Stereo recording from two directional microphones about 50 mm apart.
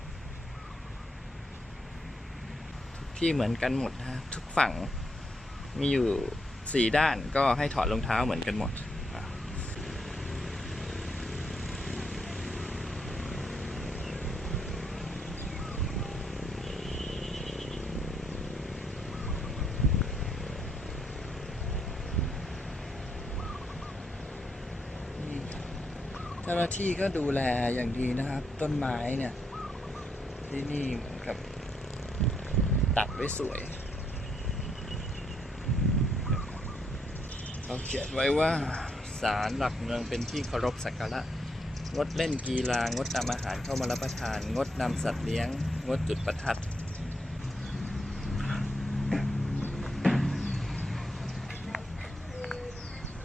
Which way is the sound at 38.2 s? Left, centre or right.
Centre.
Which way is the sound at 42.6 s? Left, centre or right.
Centre.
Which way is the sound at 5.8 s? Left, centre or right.
Centre.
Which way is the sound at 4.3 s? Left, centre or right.
Centre.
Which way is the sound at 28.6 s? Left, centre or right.
Centre.